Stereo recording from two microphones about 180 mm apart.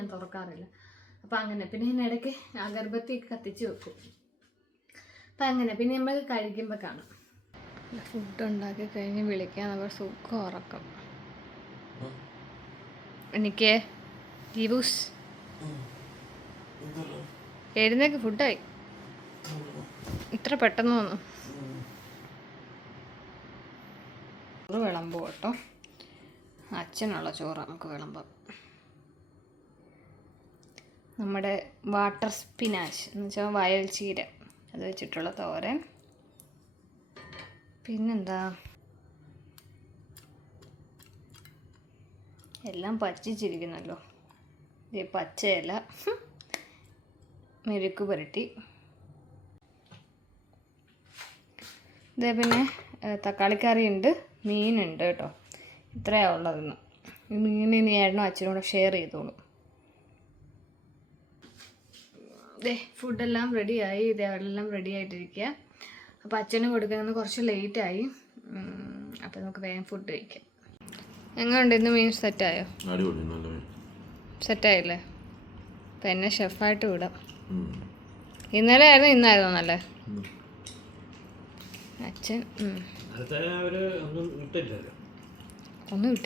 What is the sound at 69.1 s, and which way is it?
Speech, 15° left (ahead or behind).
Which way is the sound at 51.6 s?
20° right (ahead or behind).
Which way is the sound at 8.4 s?
Centre (ahead or behind).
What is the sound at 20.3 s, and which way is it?
Speech, 5° left (ahead or behind).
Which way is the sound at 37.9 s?
20° right (ahead or behind).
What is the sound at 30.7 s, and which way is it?
Speech, 15° right (ahead or behind).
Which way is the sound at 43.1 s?
20° right (ahead or behind).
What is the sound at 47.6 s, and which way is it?
Speech, 20° right (ahead or behind).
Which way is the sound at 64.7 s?
Centre (ahead or behind).